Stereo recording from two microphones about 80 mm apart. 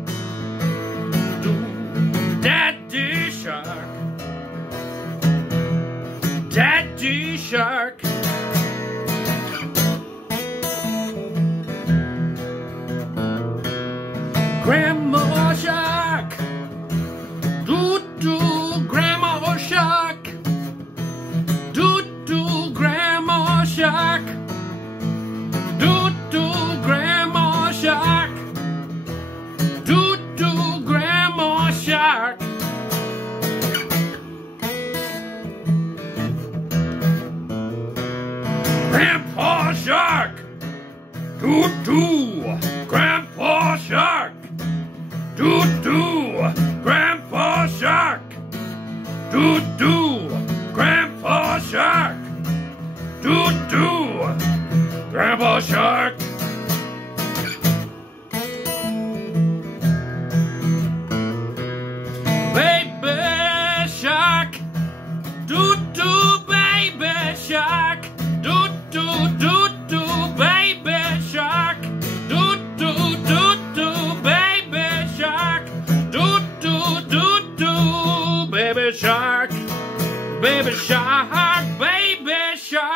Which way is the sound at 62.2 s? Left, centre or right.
Left.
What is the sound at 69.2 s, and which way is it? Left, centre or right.
Music, centre.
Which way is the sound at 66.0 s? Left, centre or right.
Centre.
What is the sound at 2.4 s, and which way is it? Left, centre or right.
Music, centre.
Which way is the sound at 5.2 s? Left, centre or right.
Left.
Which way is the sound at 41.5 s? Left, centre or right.
Right.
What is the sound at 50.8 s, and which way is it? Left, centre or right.
Music, centre.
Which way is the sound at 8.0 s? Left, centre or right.
Left.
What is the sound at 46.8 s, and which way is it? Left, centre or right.
Music, centre.